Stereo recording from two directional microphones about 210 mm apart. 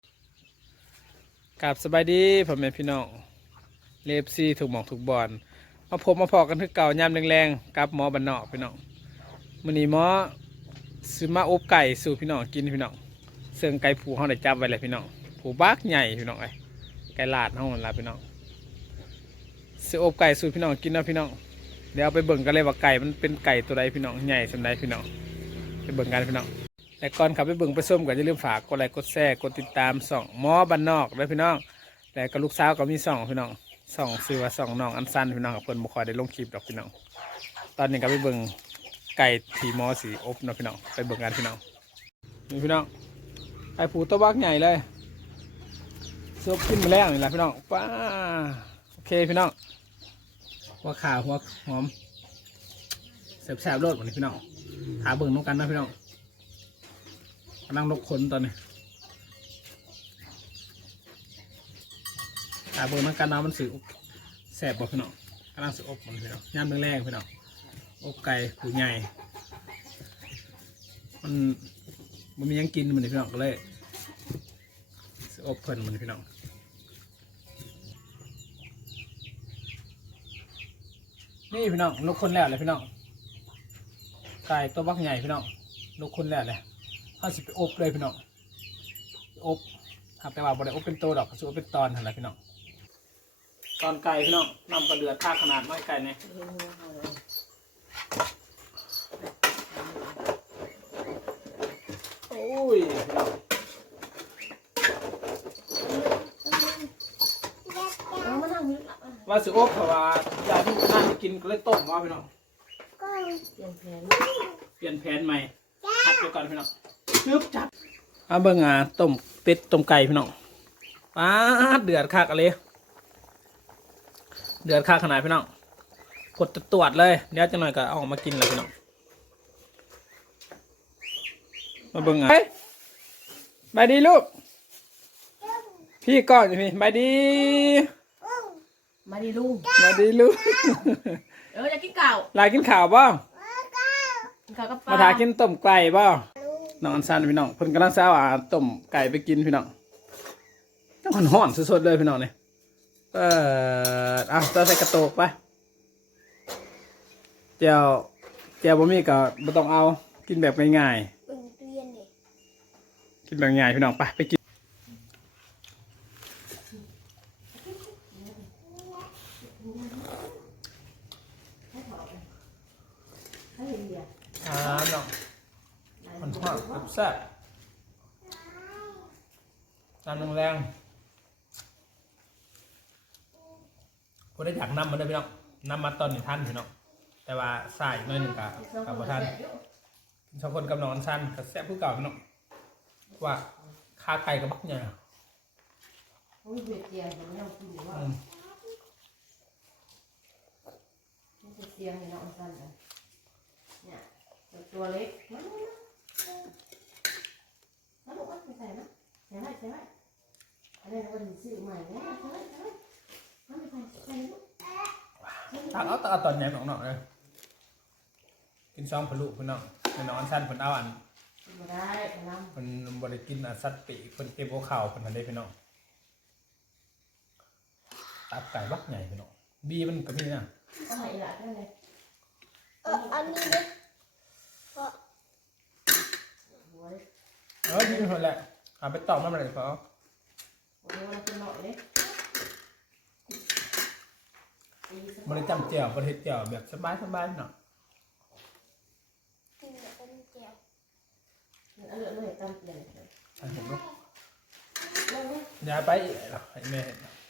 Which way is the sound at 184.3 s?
10° right (ahead or behind).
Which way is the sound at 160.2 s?
10° left (ahead or behind).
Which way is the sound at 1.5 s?
Centre (ahead or behind).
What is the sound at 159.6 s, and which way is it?
Speech, 25° left (ahead or behind).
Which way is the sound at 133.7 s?
5° left (ahead or behind).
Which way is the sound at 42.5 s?
10° left (ahead or behind).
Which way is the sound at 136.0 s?
5° left (ahead or behind).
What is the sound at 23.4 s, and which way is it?
Speech, 5° right (ahead or behind).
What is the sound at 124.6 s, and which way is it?
Speech, centre (ahead or behind).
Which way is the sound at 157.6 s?
10° left (ahead or behind).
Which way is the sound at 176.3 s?
5° right (ahead or behind).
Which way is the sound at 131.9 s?
5° left (ahead or behind).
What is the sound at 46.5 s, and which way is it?
Speech, 10° left (ahead or behind).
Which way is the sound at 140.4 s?
Centre (ahead or behind).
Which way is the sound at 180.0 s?
10° right (ahead or behind).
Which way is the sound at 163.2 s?
5° left (ahead or behind).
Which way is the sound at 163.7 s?
5° left (ahead or behind).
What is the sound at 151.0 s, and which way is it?
Speech, 5° left (ahead or behind).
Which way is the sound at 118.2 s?
5° left (ahead or behind).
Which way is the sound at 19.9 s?
5° right (ahead or behind).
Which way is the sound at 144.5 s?
5° left (ahead or behind).